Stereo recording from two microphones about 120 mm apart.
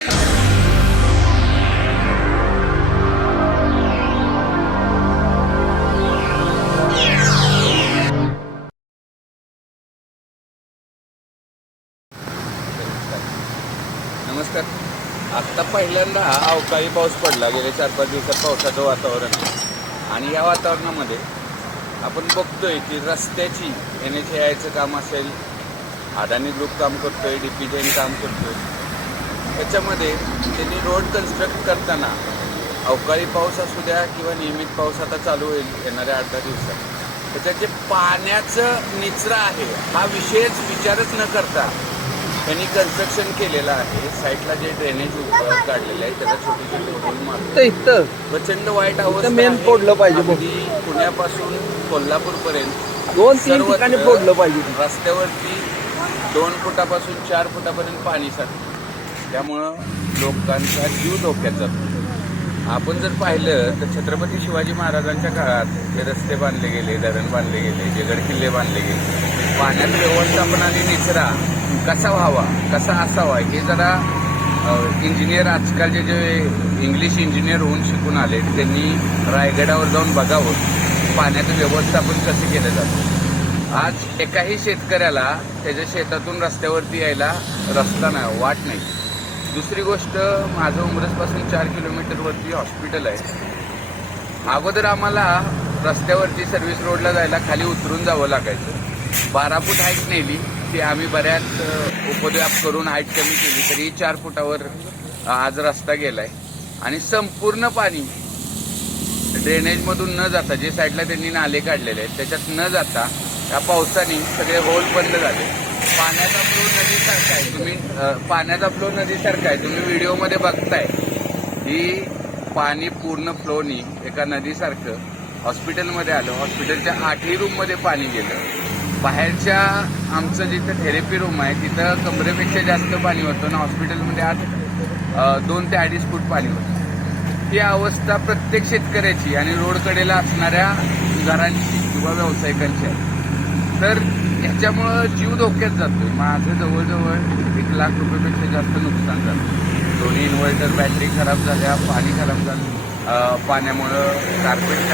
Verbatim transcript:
नमस्कार. आत्ता पहिल्यांदा हा अवकाळी पाऊस पडला गेल्या चार पाच दिवसात पावसाचं वातावरण आहे आणि या वातावरणामध्ये आपण बघतोय की रस्त्याची एन एच ए आयचं काम असेल, अदानी ग्रुप काम करतोय, डी पी जैन काम करतोय, त्याच्यामध्ये त्यांनी रोड कन्स्ट्रक्ट करताना अवकाळी पाऊस असू द्या किंवा नियमित पाऊस आता चालू होईल येणाऱ्या आठ दहा दिवसात, त्याच्यात जे पाण्याचं निचरा आहे हा विषयच विचारच न करता त्यांनी कन्स्ट्रक्शन केलेलं आहे. साईडला जे ड्रेनेज काढलेलं आहे त्याला छोटे छोटे होल मारतो. प्रचंड वाईट अवस्था फोडलं पाहिजे. पुण्यापासून कोल्हापूरपर्यंत दोन तीन ठिकाणी फोडलं पाहिजे. रस्त्यावरती दोन फुटापासून चार फुटापर्यंत पाणी साठतं, त्यामुळं लोकांचा जीव धोक्यात जातो. आपण जर पाहिलं तर छत्रपती शिवाजी महाराजांच्या काळात जे रस्ते बांधले गेले, धरण बांधले गेले, जे गडकिल्ले बांधले गेले, पाण्याचं व्यवस्थापन आणि निचरा कसा व्हावा, कसा असावा हे जरा इंजिनियर आजकालचे जे इंग्लिश इंजिनियर होऊन शिकून आले त्यांनी रायगडावर जाऊन बघावं पाण्याचं व्यवस्थापन कसं केलं जातं. आज एकाही शेतकऱ्याला त्याच्या शेतातून रस्त्यावरती यायला रस्ता नाही, वाट नाही. दुसरी गोष्ट, माझं उमरसपासून चार किलोमीटरवरती हॉस्पिटल आहे. अगोदर आम्हाला रस्त्यावरती सर्व्हिस रोडला जायला खाली उतरून जावं लागायचं. बारा फूट हाईट नेली ती आम्ही बऱ्याच उपद्व्याप करून हाईट कमी केली तरी चार फुटावर आज रस्ता गेलाय आणि संपूर्ण पाणी ड्रेनेजमधून न जाता, जे साईडला त्यांनी नाले काढलेले आहेत त्याच्यात न जाता या पावसाने सगळे होल बंद झाले. पाण्याचा फ्लो नदीसारखा आहे. तुम्ही पाण्याचा फ्लो नदीसारखा आहे तुम्ही व्हिडिओमध्ये बघताय ही पाणी पूर्ण फ्लोनी एका नदीसारखं हॉस्पिटलमध्ये आलं. हॉस्पिटलच्या आठही रूममध्ये पाणी गेलं. बाहेरच्या आमचं जिथं थेरपी रूम आहे तिथं कमरेपेक्षा जास्त पाणी होतं ना हॉस्पिटलमध्ये आत दोन ते अडीच फूट पाणी होतं. ही अवस्था प्रत्येक शेतकऱ्याची आणि रोडकडेला असणाऱ्या घरांची किंवा व्यावसायिकांची आहे. तर ह्याच्यामुळं जीव धोक्यात जातोय. माझं जवळजवळ एक लाख रुपयापेक्षा जास्त नुकसान झालं. दोन्ही इन्व्हर्टर बॅटरी खराब झाल्या, पाणी खराब झालं, पाण्यामुळं कार्पेट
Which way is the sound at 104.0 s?
5° right (ahead or behind).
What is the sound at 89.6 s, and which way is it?
Speech, 10° right (ahead or behind).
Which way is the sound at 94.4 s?
10° right (ahead or behind).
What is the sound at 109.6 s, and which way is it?
Speech, 5° right (ahead or behind).